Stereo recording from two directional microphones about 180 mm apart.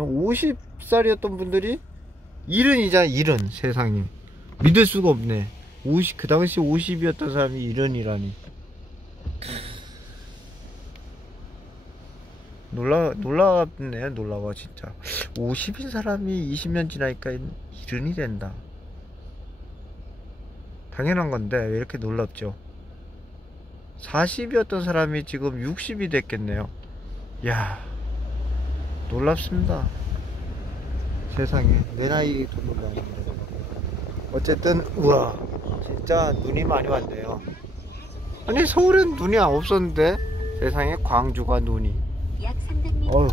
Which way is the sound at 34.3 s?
20° right (ahead or behind).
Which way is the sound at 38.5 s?
10° right (ahead or behind).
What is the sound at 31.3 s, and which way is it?
A man's voice, 20° right (ahead or behind).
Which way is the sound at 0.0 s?
10° right (ahead or behind).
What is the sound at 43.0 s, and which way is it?
Speech, 30° right (ahead or behind).